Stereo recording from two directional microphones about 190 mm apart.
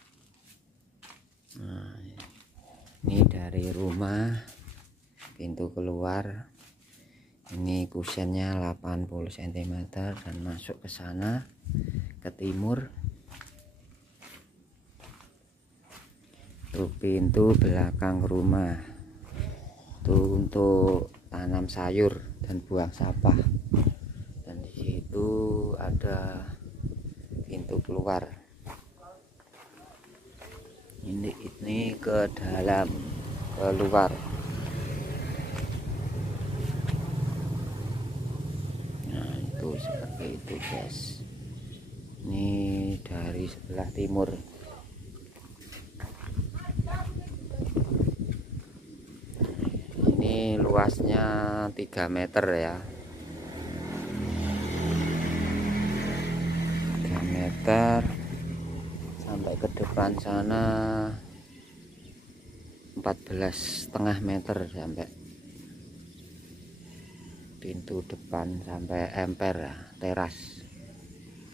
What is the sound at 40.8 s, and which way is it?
Speech, 5° left (ahead or behind).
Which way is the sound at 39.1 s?
5° left (ahead or behind).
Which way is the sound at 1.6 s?
Centre (ahead or behind).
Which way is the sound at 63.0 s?
5° right (ahead or behind).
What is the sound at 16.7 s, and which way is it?
Speech, 10° left (ahead or behind).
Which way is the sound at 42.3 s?
10° left (ahead or behind).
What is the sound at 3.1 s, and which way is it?
Speech, 10° right (ahead or behind).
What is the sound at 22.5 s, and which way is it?
Speech, 20° left (ahead or behind).